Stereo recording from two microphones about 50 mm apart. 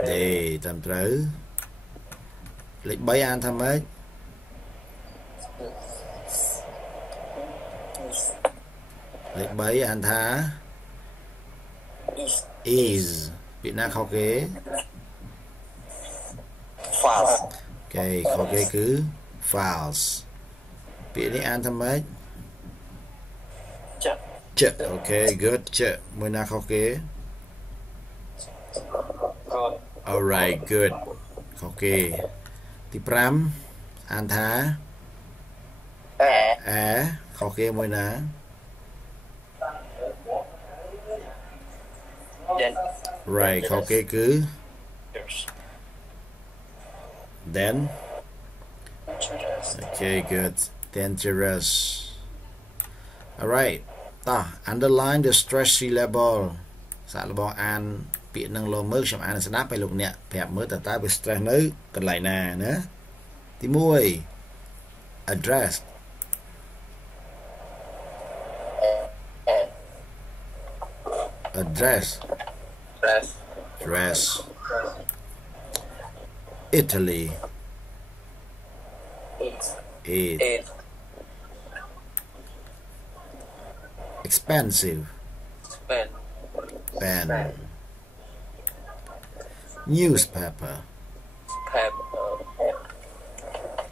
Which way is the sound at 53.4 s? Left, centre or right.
Centre.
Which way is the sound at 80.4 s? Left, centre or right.
Left.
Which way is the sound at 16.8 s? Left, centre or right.
Centre.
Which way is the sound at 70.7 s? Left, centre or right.
Centre.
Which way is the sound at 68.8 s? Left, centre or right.
Centre.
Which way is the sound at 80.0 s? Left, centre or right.
Centre.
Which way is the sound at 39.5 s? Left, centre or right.
Centre.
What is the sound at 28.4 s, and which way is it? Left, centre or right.
Whispering, centre.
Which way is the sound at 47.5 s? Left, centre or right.
Centre.